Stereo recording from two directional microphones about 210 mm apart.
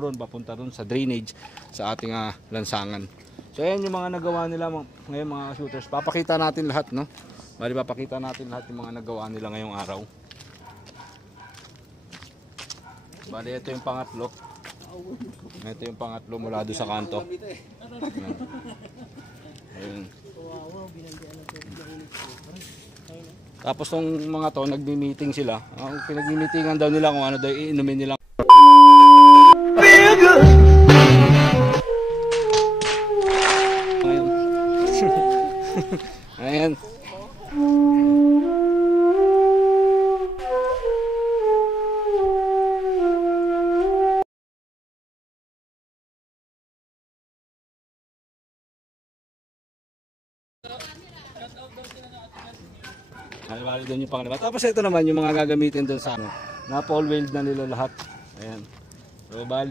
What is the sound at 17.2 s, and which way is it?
A man's voice, 35° left (ahead or behind).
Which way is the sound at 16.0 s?
5° right (ahead or behind).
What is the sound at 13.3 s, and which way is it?
Speech, 5° right (ahead or behind).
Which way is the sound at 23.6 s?
Centre (ahead or behind).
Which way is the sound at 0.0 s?
5° right (ahead or behind).